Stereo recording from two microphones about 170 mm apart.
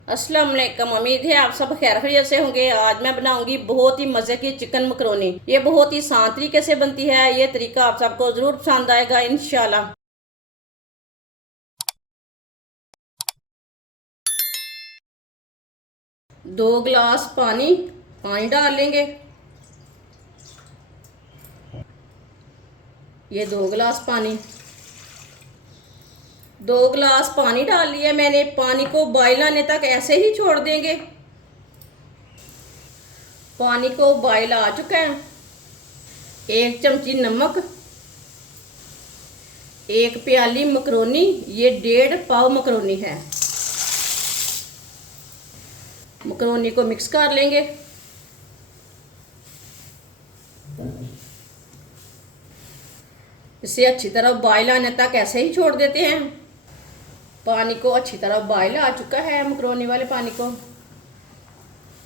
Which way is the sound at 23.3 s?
60° right (ahead or behind).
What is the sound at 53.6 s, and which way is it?
A woman's voice, 65° right (ahead or behind).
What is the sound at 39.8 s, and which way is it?
A woman's voice, 65° right (ahead or behind).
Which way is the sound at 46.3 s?
65° right (ahead or behind).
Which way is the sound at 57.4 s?
60° right (ahead or behind).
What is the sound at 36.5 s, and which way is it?
A woman's voice, 60° right (ahead or behind).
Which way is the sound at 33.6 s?
60° right (ahead or behind).